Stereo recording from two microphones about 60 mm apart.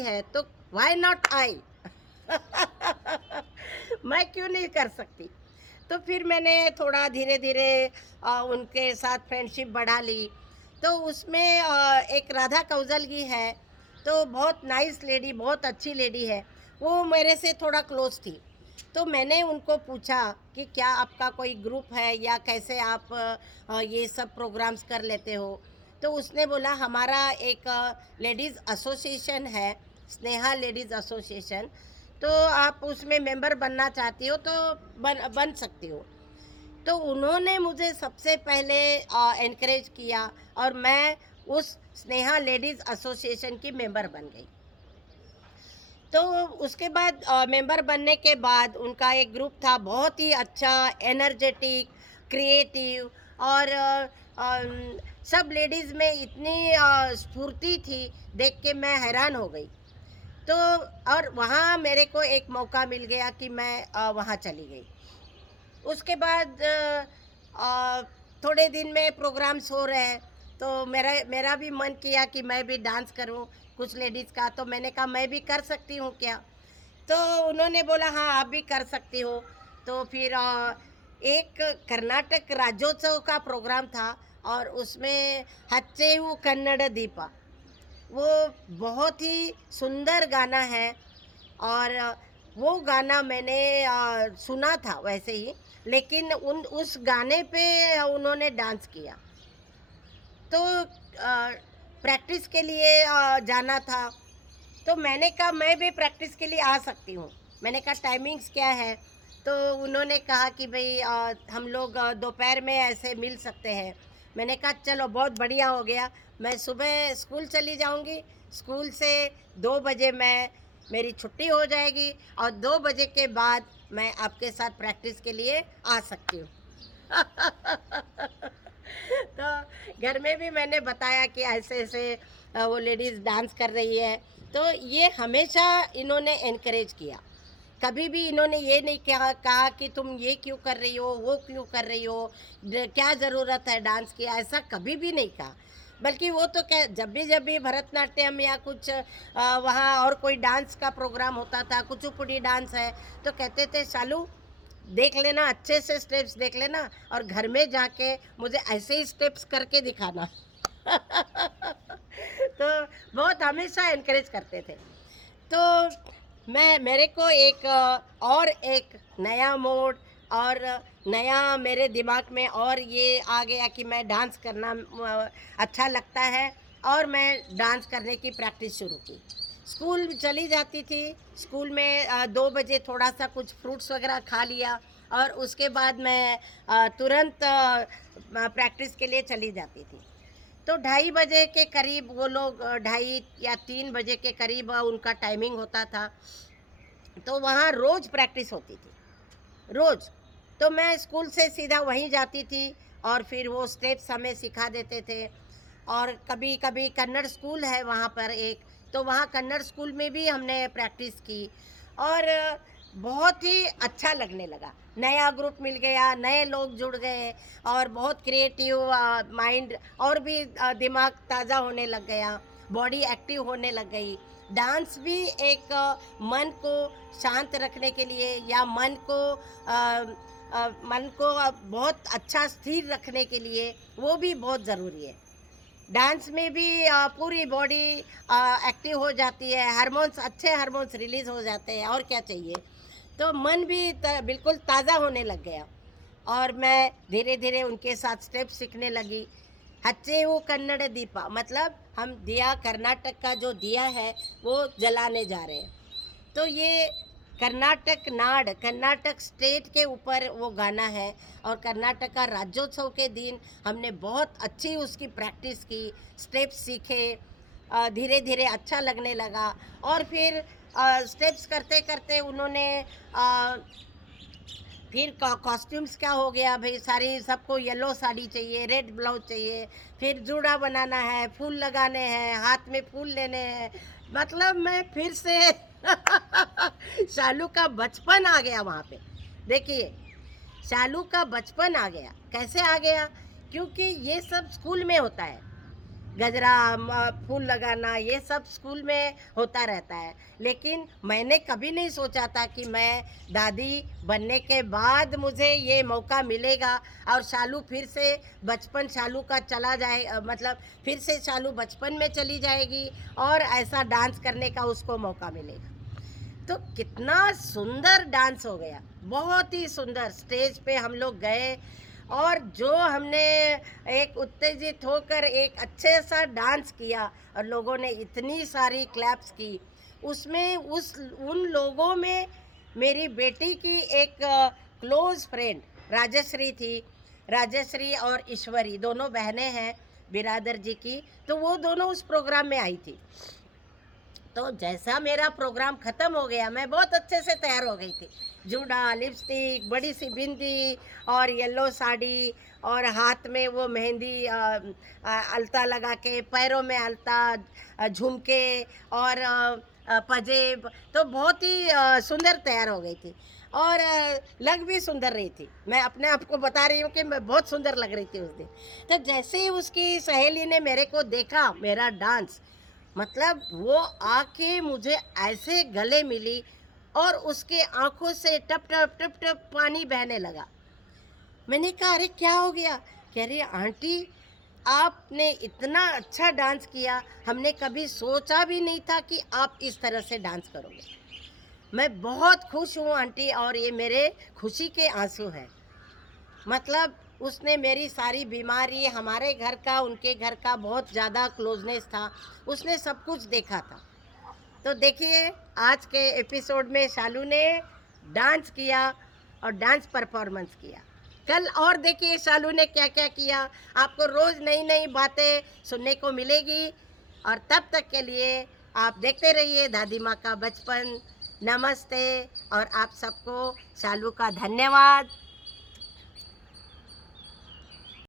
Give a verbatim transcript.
है तो why not I मैं क्यों नहीं कर सकती। तो फिर मैंने थोड़ा धीरे धीरे उनके साथ फ्रेंडशिप बढ़ा ली। तो उसमें आ, एक राधा कौजलगी है, तो बहुत नाइस लेडी, बहुत अच्छी लेडी है, वो मेरे से थोड़ा क्लोज थी। तो मैंने उनको पूछा कि क्या आपका कोई ग्रुप है या कैसे आप आ, ये सब प्रोग्राम्स कर लेते हो। तो उसने बोला हमारा एक लेडीज़ एसोसिएशन है, स्नेहा लेडीज़ एसोसिएशन, तो आप उसमें मेंबर बनना चाहती हो तो बन बन सकती हो। तो उन्होंने मुझे सबसे पहले एनकरेज किया और मैं उस स्नेहा लेडीज़ एसोसिएशन की मेंबर बन गई। तो उसके बाद मेंबर बनने के बाद उनका एक ग्रुप था, बहुत ही अच्छा, एनर्जेटिक, क्रिएटिव, और आ, आ, सब लेडीज़ में इतनी स्फूर्ति थी, देख के मैं हैरान हो गई। तो और वहाँ मेरे को एक मौका मिल गया कि मैं आ, वहाँ चली गई। उसके बाद आ, थोड़े दिन में प्रोग्राम्स हो रहे हैं, तो मेरा मेरा भी मन किया कि मैं भी डांस करूं कुछ लेडीज़ का। तो मैंने कहा मैं भी कर सकती हूं क्या। तो उन्होंने बोला हाँ आप भी कर सकती हो। तो फिर आ, एक कर्नाटक राज्योत्सव का प्रोग्राम था और उसमें हच्चेऊ कन्नड़ दीपा, वो बहुत ही सुंदर गाना है और वो गाना मैंने आ, सुना था वैसे ही, लेकिन उन उस गाने पे उन्होंने डांस किया। तो आ, प्रैक्टिस के लिए आ, जाना था। तो मैंने कहा मैं भी प्रैक्टिस के लिए आ सकती हूँ। मैंने कहा टाइमिंग्स क्या है। तो उन्होंने कहा कि भाई आ, हम लोग दोपहर में ऐसे मिल सकते हैं। मैंने कहा चलो बहुत बढ़िया हो गया, मैं सुबह स्कूल चली जाऊँगी, स्कूल से दो बजे मैं मेरी छुट्टी हो जाएगी और दो बजे के बाद मैं आपके साथ प्रैक्टिस के लिए आ सकती हूँ। तो घर में भी मैंने बताया कि ऐसे ऐसे वो लेडीज़ डांस कर रही है। तो ये हमेशा इन्होंने एनकरेज किया, कभी भी इन्होंने ये नहीं कहा कहा कि तुम ये क्यों कर रही हो, वो क्यों कर रही हो, क्या ज़रूरत है डांस की, ऐसा कभी भी नहीं कहा। बल्कि वो तो क्या, जब भी जब भी भरतनाट्यम या कुछ आ, वहाँ और कोई डांस का प्रोग्राम होता था, कुचिपुड़ी डांस है, तो कहते थे शालू देख लेना, अच्छे से स्टेप्स देख लेना और घर में जाके मुझे ऐसे ही स्टेप्स करके दिखाना। तो बहुत हमेशा एनकरेज करते थे। तो मैं मेरे को एक और एक नया मोड और नया मेरे दिमाग में और ये आ गया कि मैं डांस करना अच्छा लगता है और मैं डांस करने की प्रैक्टिस शुरू की। स्कूल चली जाती थी, स्कूल में दो बजे थोड़ा सा कुछ फ्रूट्स वगैरह खा लिया और उसके बाद मैं तुरंत प्रैक्टिस के लिए चली जाती थी। तो ढाई बजे के करीब वो लोग, ढाई या तीन बजे के करीब उनका टाइमिंग होता था। तो वहाँ रोज़ प्रैक्टिस होती थी, रोज़। तो मैं स्कूल से सीधा वहीं जाती थी और फिर वो स्टेप्स हमें सिखा देते थे। और कभी कभी कन्नड़ स्कूल है वहाँ पर एक, तो वहाँ कन्नड़ स्कूल में भी हमने प्रैक्टिस की और बहुत ही अच्छा लगने लगा। नया ग्रुप मिल गया, नए लोग जुड़ गए और बहुत क्रिएटिव माइंड और भी दिमाग ताज़ा होने लग गया, बॉडी एक्टिव होने लग गई। डांस भी एक मन को शांत रखने के लिए या मन को मन को बहुत अच्छा स्थिर रखने के लिए वो भी बहुत ज़रूरी है। डांस में भी पूरी बॉडी एक्टिव हो जाती है, हार्मोन्स अच्छे हार्मोन्स रिलीज़ हो जाते हैं, और क्या चाहिए। तो मन भी बिल्कुल ताज़ा होने लग गया और मैं धीरे धीरे उनके साथ स्टेप सीखने लगी। हच्चेवु कन्नड़ दीपा मतलब हम दिया, कर्नाटक का जो दिया है वो जलाने जा रहे हैं। तो ये कर्नाटक नाड, कर्नाटक स्टेट के ऊपर वो गाना है और कर्नाटक का राज्योत्सव के दिन हमने बहुत अच्छी उसकी प्रैक्टिस की, स्टेप्स सीखे, धीरे धीरे अच्छा लगने लगा। और फिर स्टेप्स करते करते उन्होंने आ, फिर कॉस्ट्यूम्स क्या हो गया भाई, सारी सबको येलो साड़ी चाहिए, रेड ब्लाउज चाहिए, फिर जूड़ा बनाना है, फूल लगाने हैं, हाथ में फूल लेने हैं। मतलब मैं फिर से शालू का बचपन आ गया वहाँ पे। देखिए शालू का बचपन आ गया। कैसे आ गया? क्योंकि ये सब स्कूल में होता है, गजरा फूल लगाना ये सब स्कूल में होता रहता है। लेकिन मैंने कभी नहीं सोचा था कि मैं दादी बनने के बाद मुझे ये मौका मिलेगा और शालू फिर से बचपन शालू का चला जाए, मतलब फिर से शालू बचपन में चली जाएगी और ऐसा डांस करने का उसको मौका मिलेगा। तो कितना सुंदर डांस हो गया, बहुत ही सुंदर। स्टेज पे हम लोग गए और जो हमने एक उत्तेजित होकर एक अच्छे सा डांस किया और लोगों ने इतनी सारी क्लैप्स की, उसमें उस उन लोगों में मेरी बेटी की एक क्लोज फ्रेंड राजश्री थी। राजश्री और ईश्वरी दोनों बहनें हैं बिरादर जी की, तो वो दोनों उस प्रोग्राम में आई थी। तो जैसा मेरा प्रोग्राम ख़त्म हो गया, मैं बहुत अच्छे से तैयार हो गई थी, जूड़ा, लिपस्टिक, बड़ी सी बिंदी और येलो साड़ी और हाथ में वो मेहंदी अलता लगा के, पैरों में अलता, झुमके और पजेब, तो बहुत ही सुंदर तैयार हो गई थी और लग भी सुंदर रही थी। मैं अपने आप को बता रही हूँ कि मैं बहुत सुंदर लग रही थी उस दिन। तो जैसे ही उसकी सहेली ने मेरे को देखा, मेरा डांस, मतलब वो आके मुझे ऐसे गले मिली और उसके आंखों से टप टप टप टप पानी बहने लगा। मैंने कहा अरे क्या हो गया? कह रही आंटी आपने इतना अच्छा डांस किया, हमने कभी सोचा भी नहीं था कि आप इस तरह से डांस करोगे। मैं बहुत खुश हूँ आंटी और ये मेरे खुशी के आंसू हैं। मतलब उसने मेरी सारी बीमारी, हमारे घर का उनके घर का बहुत ज़्यादा क्लोजनेस था, उसने सब कुछ देखा था। तो देखिए आज के एपिसोड में शालू ने डांस किया और डांस परफॉर्मेंस किया। कल और देखिए शालू ने क्या क्या किया। आपको रोज़ नई नई बातें सुनने को मिलेगी और तब तक के लिए आप देखते रहिए दादी माँ का बचपन। नमस्ते और आप सबको शालू का धन्यवाद।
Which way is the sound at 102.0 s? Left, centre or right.
Left.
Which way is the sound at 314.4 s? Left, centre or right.
Left.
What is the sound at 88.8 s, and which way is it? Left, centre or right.
Speech, left.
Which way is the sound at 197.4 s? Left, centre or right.
Left.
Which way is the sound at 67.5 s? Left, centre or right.
Left.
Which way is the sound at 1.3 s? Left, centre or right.
Left.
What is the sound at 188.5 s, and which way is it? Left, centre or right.
Speech, left.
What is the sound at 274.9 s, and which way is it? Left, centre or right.
A woman's voice, left.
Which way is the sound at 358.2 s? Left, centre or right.
Left.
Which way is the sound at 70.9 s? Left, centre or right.
Left.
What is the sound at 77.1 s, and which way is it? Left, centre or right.
A woman's voice, left.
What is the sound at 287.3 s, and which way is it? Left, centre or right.
A woman's voice, left.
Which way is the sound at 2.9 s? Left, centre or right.
Left.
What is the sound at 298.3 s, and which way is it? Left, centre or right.
Speech, left.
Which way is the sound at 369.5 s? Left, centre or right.
Left.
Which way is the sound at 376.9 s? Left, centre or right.
Left.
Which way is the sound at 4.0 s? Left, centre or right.
Left.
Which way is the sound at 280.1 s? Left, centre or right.
Left.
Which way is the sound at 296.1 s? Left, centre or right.
Left.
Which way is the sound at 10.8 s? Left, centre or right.
Left.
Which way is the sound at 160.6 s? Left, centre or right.
Right.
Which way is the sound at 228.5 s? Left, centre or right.
Left.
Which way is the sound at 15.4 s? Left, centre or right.
Left.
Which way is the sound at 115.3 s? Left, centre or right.
Left.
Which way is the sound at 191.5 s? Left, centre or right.
Left.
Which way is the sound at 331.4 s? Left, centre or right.
Left.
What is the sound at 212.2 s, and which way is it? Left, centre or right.
A woman's voice, left.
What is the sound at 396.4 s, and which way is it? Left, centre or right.
A woman's voice, left.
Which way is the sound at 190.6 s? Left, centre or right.
Left.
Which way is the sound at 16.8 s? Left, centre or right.
Left.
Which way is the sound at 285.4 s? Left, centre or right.
Left.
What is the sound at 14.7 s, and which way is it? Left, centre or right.
A woman's voice, left.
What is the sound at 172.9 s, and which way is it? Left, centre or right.
Speech, left.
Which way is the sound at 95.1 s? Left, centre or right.
Left.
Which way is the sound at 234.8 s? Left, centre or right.
Left.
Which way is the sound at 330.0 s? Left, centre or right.
Left.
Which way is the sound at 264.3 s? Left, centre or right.
Left.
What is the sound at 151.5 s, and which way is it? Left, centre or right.
Speech, left.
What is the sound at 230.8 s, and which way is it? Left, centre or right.
A man's voice, left.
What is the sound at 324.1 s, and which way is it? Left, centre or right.
Speech, left.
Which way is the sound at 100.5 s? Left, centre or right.
Left.